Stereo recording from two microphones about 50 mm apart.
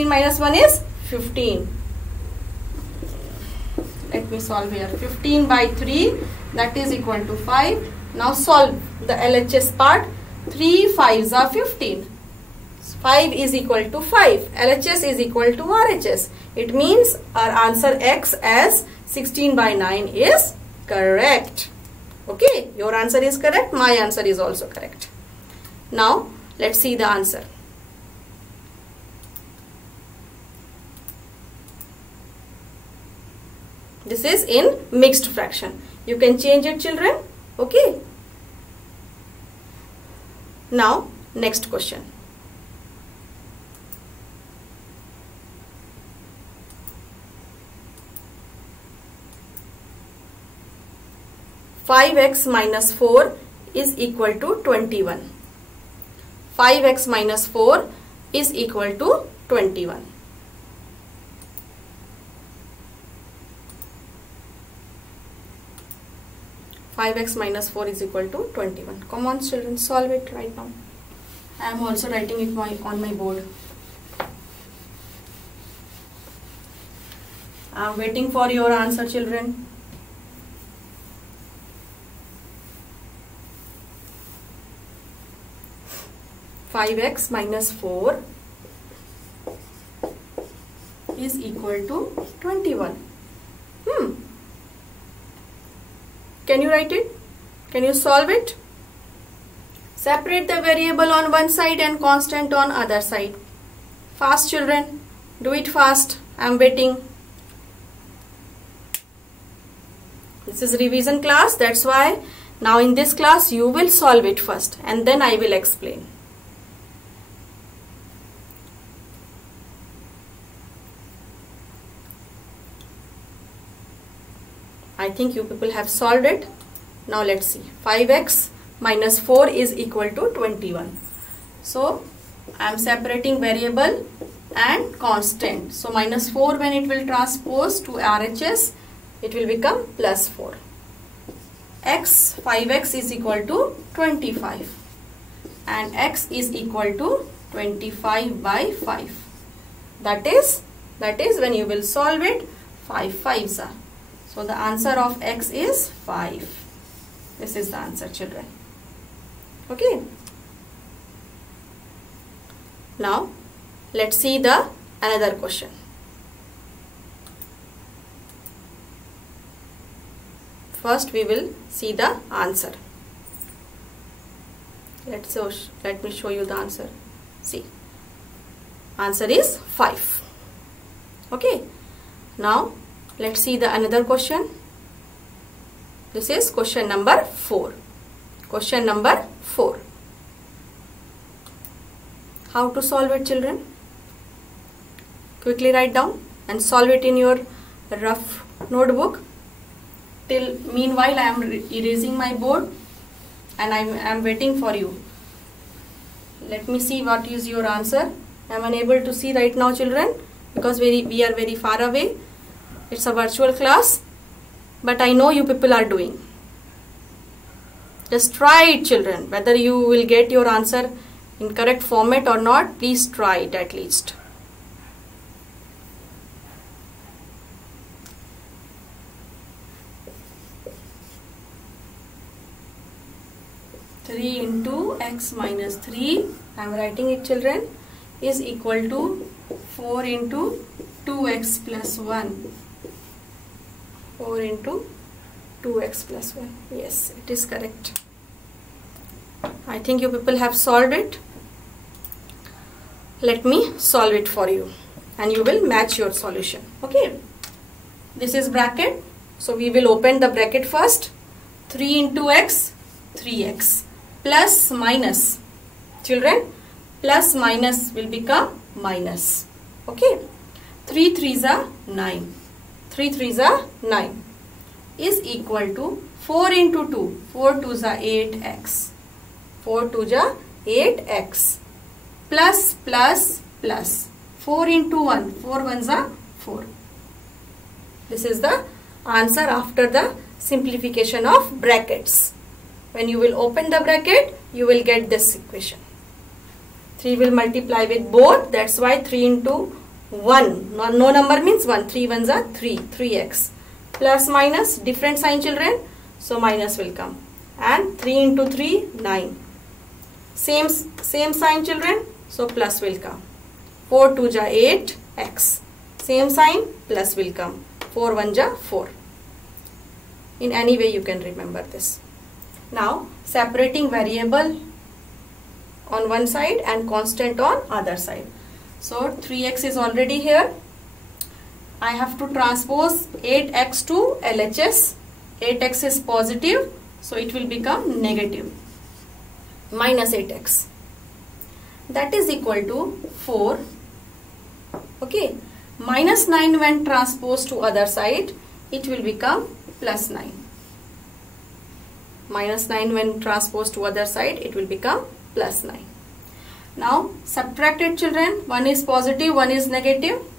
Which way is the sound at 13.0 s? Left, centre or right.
Right.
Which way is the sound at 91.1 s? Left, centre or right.
Centre.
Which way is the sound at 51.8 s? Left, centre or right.
Right.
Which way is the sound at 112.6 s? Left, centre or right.
Centre.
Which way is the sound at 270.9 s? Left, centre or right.
Centre.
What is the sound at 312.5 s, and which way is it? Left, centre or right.
A woman's voice, centre.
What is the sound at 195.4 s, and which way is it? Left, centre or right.
A woman's voice, centre.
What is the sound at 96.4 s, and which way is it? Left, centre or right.
A woman's voice, right.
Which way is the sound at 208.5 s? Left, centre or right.
Centre.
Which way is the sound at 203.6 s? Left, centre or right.
Centre.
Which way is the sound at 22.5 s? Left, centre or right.
Centre.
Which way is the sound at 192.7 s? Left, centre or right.
Centre.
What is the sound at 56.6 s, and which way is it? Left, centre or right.
A woman's voice, centre.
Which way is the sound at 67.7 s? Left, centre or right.
Right.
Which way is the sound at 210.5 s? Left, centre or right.
Centre.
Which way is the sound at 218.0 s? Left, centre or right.
Centre.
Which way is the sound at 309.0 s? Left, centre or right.
Right.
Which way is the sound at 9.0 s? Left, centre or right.
Centre.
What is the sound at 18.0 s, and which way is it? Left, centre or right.
A woman's voice, right.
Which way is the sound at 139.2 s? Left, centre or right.
Centre.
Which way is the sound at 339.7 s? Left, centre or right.
Centre.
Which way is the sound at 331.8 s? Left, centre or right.
Centre.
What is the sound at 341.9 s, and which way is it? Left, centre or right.
A woman's voice, centre.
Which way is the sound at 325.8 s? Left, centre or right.
Centre.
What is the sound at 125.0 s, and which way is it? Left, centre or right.
A woman's voice, centre.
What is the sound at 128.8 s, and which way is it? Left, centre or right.
A woman's voice, right.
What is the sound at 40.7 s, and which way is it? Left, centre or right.
A woman's voice, right.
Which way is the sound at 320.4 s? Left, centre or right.
Right.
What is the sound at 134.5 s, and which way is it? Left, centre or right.
A woman's voice, centre.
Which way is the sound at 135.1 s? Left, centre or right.
Centre.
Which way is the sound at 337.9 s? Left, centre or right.
Centre.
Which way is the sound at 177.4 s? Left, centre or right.
Centre.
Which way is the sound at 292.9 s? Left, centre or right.
Centre.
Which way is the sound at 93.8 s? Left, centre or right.
Right.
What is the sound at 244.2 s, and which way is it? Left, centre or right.
A woman's voice, centre.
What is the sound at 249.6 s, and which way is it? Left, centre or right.
A woman's voice, centre.